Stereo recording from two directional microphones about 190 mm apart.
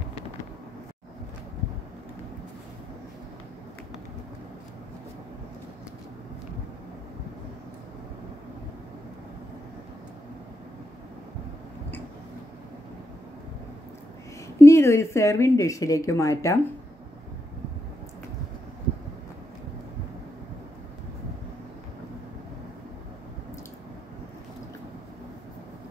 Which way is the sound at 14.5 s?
15° left (ahead or behind).